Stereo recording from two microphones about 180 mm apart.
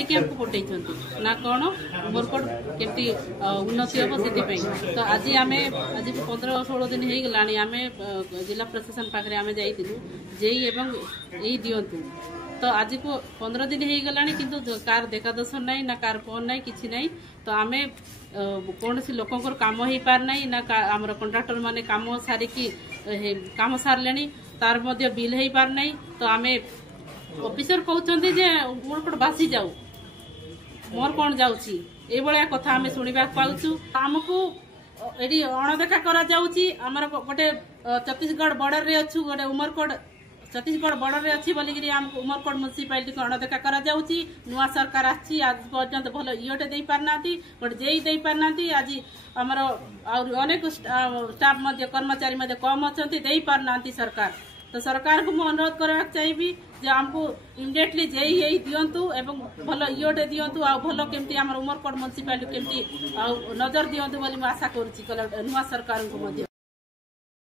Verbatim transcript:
पठे ना कौन उमरकोट केमती उन्नति हम से तो आज आम आज पंद्रह षोल दिन हो गला आम जिला प्रशासन पाखे आम जाइलु जेई एवं यही दिंतु तो आज को पंद्रह दिन हो गला किंतु कार देखा दर्शन ना ना कार फोन ना कि ना तो आम कौन सी लोकंर काम हो पार ना ना आमर कंट्राक्टर माने काम सारिकी काम सारे तार मध्य बिल हो पार ना तो आम ऑफिसर कहते जे उमरकोट बासी जाऊ मोर कौन जाऊँगी ये कथा आम शुणा पाचु आमको ये अणदेखा कर गोटे छत्तीसगढ़ बॉर्डर रे अच्छु गोटे उमरकोट छत्तीसगढ़ बॉर्डर रे अच्छी बोलिकी आमको उमरकोट म्यूनिसिपालिटी को अणदेखा कर नुआ सरकार आछि आज पर्यंत भल इटे दे पारना गोटे जेई दे पारना आज आमर अनेक स्टाफ कर्मचारी कम अच्छा दे पारना सरकार तो सरकार को मुझे अनुरोध करवाक चाहिए जे आमको इमिडिएटली जेई यही दिंतु एवं भल इटे दिंतु आ भल केमती आम उमरकोट म्यूनिसिपालिटी केमती नजर दिंतु बोली आशा करुच्ची नुआ सरकार को।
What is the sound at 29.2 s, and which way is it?
A woman's voice, 30° right (ahead or behind).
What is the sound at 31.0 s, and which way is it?
A woman's voice, 30° right (ahead or behind).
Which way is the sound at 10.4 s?
30° right (ahead or behind).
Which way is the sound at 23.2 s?
Centre (ahead or behind).